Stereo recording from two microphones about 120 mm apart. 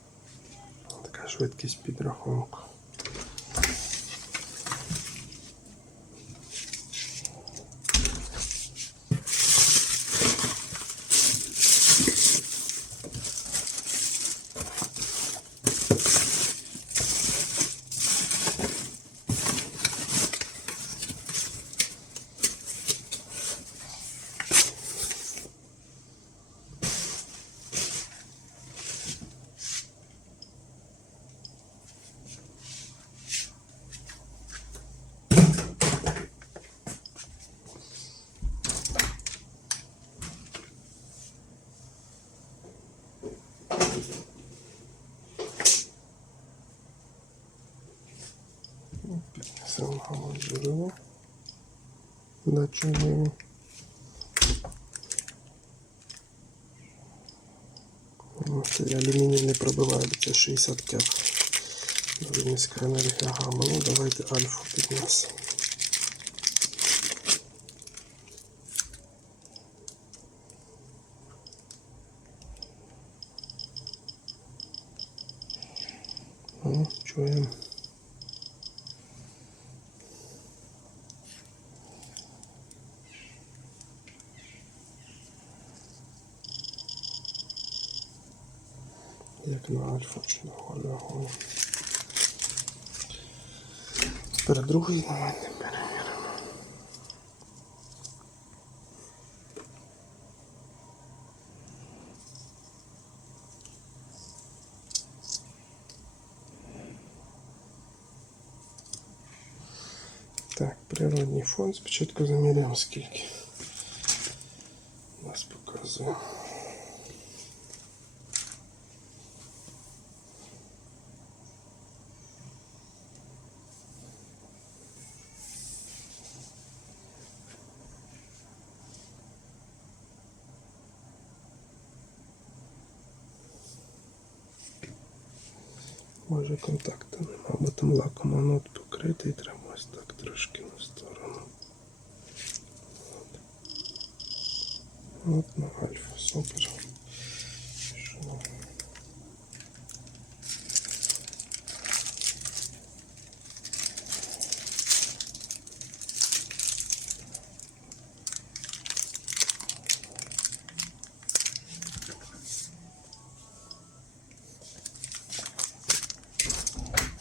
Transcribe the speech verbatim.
Така швидкість підрахунку. Піднесемо дерево на чорнилі. Цей алюміній не пробиває, бо це шістдесят п'ять. Дуже низька енергія гамма. Ну, давайте альфу піднесемо. О, чуємо. Як на альфа чи на голягу. Тепер другий давайте перевіримо. Так, природний фон. Спочатку заміряємо скільки нас показує. Може контакту нема, бо там лаком анод покритий, треба ось так трошки на сторону. От, от на альфа, супер. Що?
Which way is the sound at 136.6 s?
40° left (ahead or behind).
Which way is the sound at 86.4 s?
5° left (ahead or behind).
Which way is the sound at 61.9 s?
5° right (ahead or behind).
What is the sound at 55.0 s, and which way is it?
Chewing, 25° left (ahead or behind).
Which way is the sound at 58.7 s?
5° right (ahead or behind).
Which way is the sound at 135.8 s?
30° left (ahead or behind).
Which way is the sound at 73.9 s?
85° right.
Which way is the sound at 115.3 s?
90° right.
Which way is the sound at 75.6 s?
Centre (ahead or behind).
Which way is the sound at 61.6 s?
30° right (ahead or behind).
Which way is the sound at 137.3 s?
65° left (ahead or behind).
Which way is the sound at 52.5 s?
35° right (ahead or behind).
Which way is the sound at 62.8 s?
5° right (ahead or behind).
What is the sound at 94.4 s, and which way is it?
Speech, 30° left (ahead or behind).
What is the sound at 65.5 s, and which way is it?
Crumpling, 5° right (ahead or behind).